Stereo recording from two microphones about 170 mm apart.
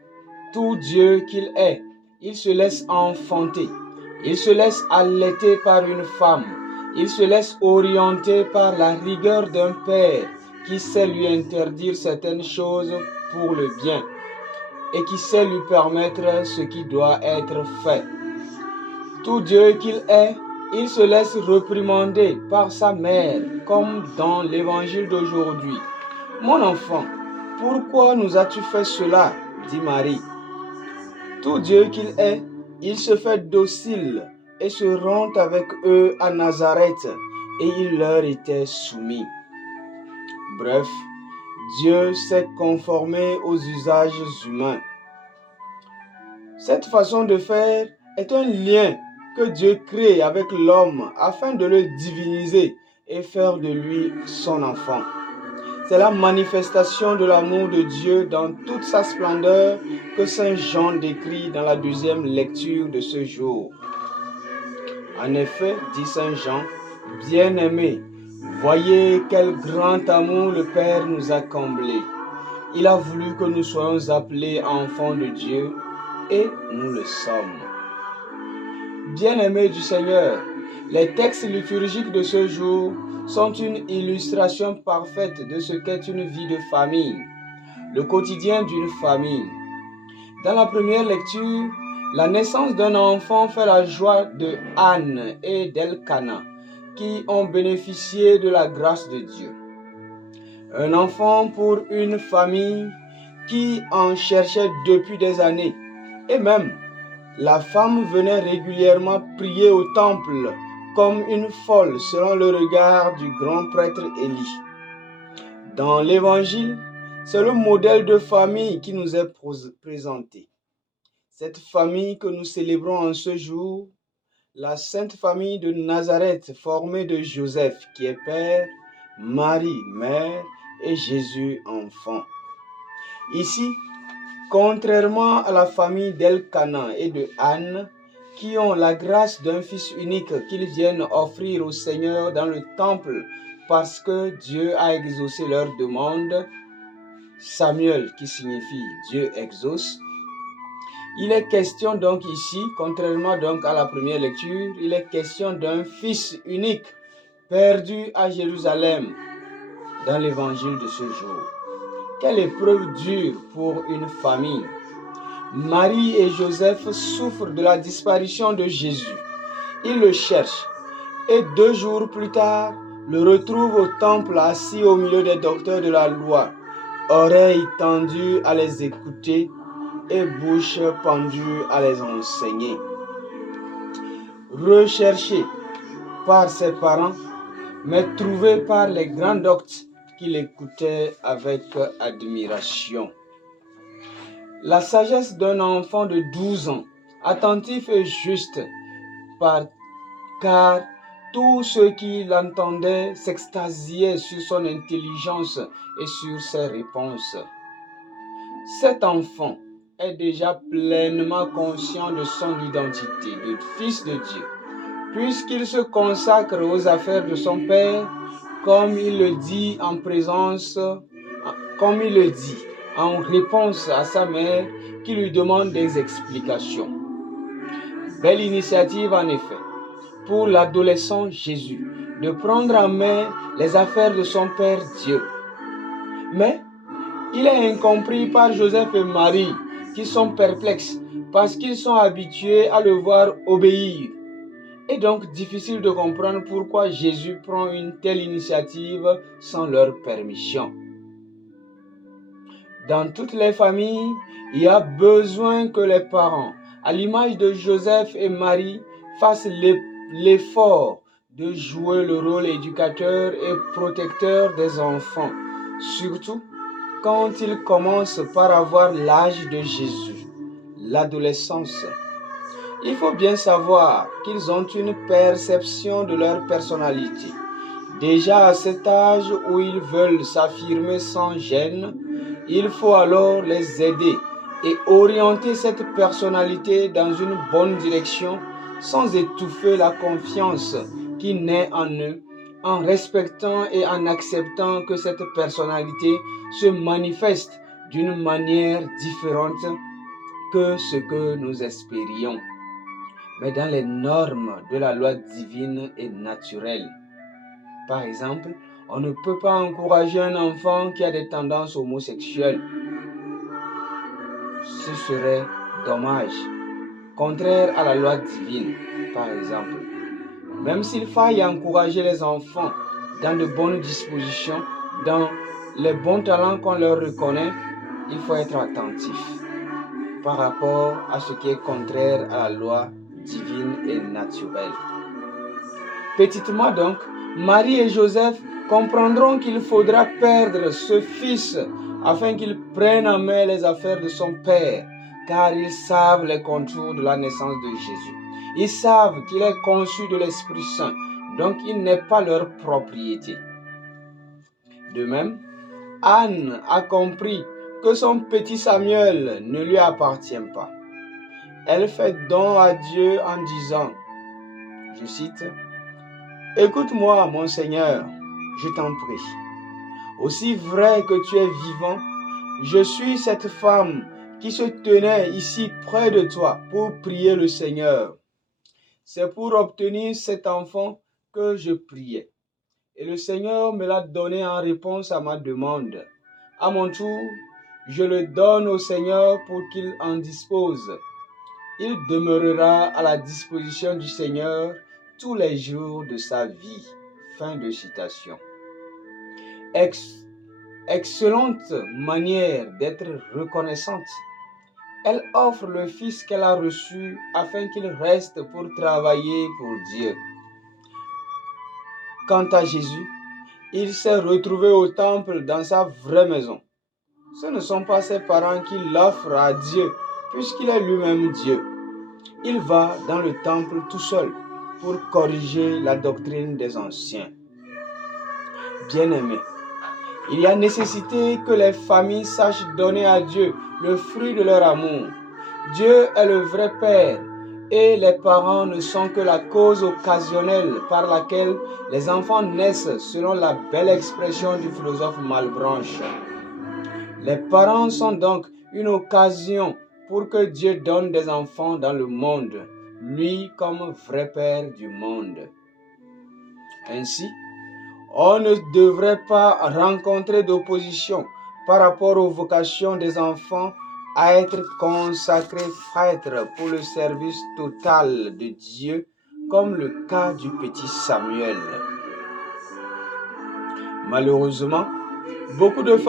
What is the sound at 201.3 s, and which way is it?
Music, 30° right (ahead or behind).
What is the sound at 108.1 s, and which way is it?
Speech, 30° right (ahead or behind).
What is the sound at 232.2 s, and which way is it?
Speech, 30° right (ahead or behind).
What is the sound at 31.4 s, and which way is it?
Music, 30° right (ahead or behind).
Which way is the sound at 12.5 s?
25° right (ahead or behind).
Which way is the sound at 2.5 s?
30° right (ahead or behind).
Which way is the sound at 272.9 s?
30° right (ahead or behind).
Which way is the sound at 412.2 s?
30° right (ahead or behind).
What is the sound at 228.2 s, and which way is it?
Speech, 30° right (ahead or behind).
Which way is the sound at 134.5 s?
30° right (ahead or behind).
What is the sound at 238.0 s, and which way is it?
Speech, 30° right (ahead or behind).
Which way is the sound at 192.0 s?
35° right (ahead or behind).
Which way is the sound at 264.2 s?
30° right (ahead or behind).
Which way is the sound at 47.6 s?
30° right (ahead or behind).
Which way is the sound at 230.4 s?
30° right (ahead or behind).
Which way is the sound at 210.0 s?
30° right (ahead or behind).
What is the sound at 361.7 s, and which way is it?
Speech, 30° right (ahead or behind).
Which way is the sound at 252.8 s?
30° right (ahead or behind).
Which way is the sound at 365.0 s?
30° right (ahead or behind).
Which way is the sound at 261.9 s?
30° right (ahead or behind).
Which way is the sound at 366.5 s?
30° right (ahead or behind).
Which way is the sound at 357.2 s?
30° right (ahead or behind).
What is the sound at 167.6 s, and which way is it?
Speech, 30° right (ahead or behind).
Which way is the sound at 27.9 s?
30° right (ahead or behind).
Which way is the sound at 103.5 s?
35° right (ahead or behind).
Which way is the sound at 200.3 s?
30° right (ahead or behind).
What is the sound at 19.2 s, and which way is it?
Speech, 30° right (ahead or behind).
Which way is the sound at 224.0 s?
30° right (ahead or behind).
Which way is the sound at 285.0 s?
30° right (ahead or behind).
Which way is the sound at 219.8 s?
30° right (ahead or behind).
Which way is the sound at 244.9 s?
30° right (ahead or behind).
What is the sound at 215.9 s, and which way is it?
Speech, 30° right (ahead or behind).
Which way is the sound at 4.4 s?
30° right (ahead or behind).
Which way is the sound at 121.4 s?
30° right (ahead or behind).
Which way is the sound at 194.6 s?
35° right (ahead or behind).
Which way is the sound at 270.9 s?
30° right (ahead or behind).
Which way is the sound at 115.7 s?
30° right (ahead or behind).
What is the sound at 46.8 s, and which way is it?
Music, 30° right (ahead or behind).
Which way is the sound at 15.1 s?
30° right (ahead or behind).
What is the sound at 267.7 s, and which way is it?
Speech, 30° right (ahead or behind).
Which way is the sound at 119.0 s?
30° right (ahead or behind).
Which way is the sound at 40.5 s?
30° right (ahead or behind).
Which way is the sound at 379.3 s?
30° right (ahead or behind).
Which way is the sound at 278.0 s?
30° right (ahead or behind).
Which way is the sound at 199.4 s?
30° right (ahead or behind).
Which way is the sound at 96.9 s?
30° right (ahead or behind).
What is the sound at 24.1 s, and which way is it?
Speech, 30° right (ahead or behind).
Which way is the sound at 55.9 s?
30° right (ahead or behind).